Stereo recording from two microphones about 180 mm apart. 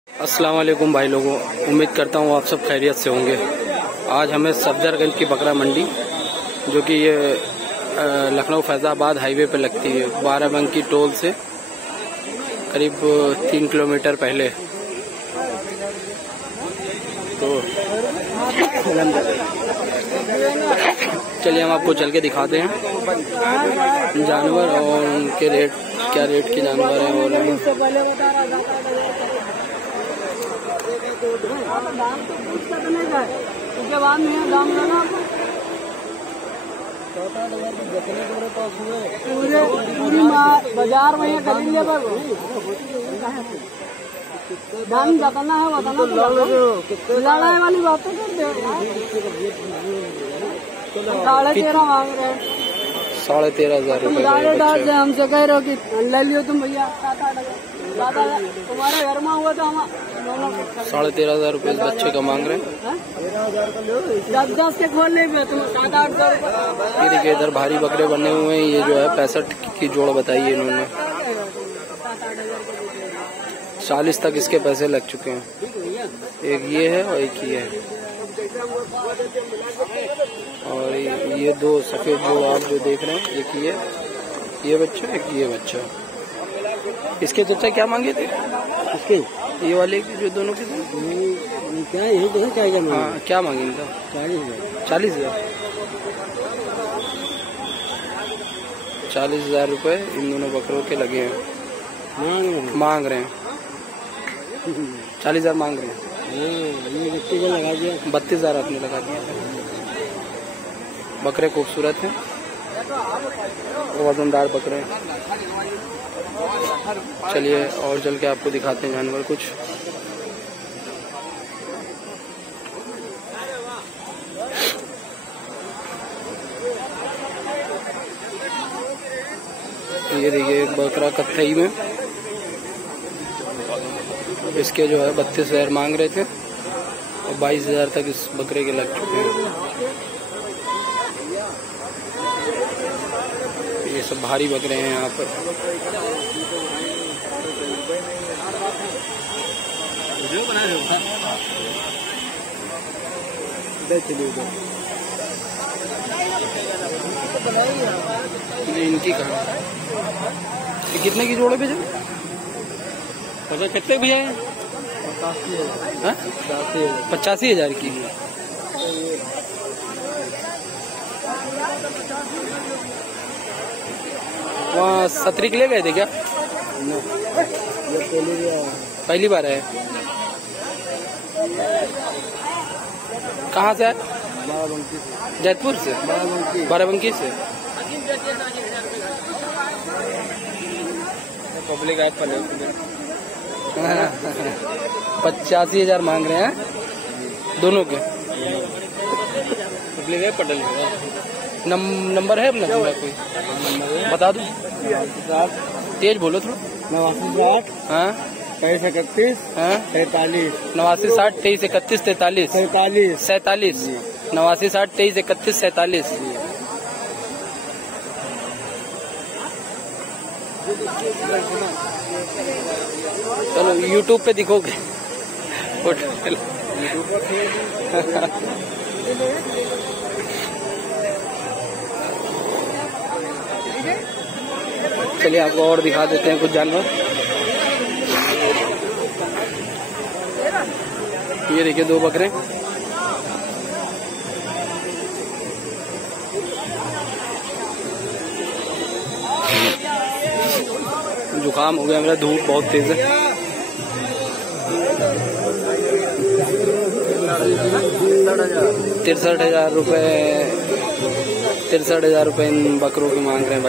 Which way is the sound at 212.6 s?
45° right (ahead or behind).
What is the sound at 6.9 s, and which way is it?
Speech, centre (ahead or behind).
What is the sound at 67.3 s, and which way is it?
A man's voice, centre (ahead or behind).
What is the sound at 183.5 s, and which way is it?
Speech, centre (ahead or behind).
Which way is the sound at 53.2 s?
Centre (ahead or behind).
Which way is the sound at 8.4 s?
Centre (ahead or behind).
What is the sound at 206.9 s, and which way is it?
Speech, 45° right (ahead or behind).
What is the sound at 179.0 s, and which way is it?
Speech, centre (ahead or behind).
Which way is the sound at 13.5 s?
5° right (ahead or behind).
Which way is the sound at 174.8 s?
Centre (ahead or behind).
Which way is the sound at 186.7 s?
Centre (ahead or behind).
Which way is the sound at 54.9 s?
25° right (ahead or behind).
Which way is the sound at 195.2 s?
5° left (ahead or behind).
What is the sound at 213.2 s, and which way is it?
Speech, 5° left (ahead or behind).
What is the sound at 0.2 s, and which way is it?
Speech, centre (ahead or behind).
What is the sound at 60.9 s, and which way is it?
A man's voice, centre (ahead or behind).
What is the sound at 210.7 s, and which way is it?
Speech, 5° left (ahead or behind).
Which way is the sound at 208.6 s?
45° right (ahead or behind).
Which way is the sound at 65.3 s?
65° left (ahead or behind).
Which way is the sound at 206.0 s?
Centre (ahead or behind).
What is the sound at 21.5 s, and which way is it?
Speech, centre (ahead or behind).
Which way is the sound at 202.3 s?
Centre (ahead or behind).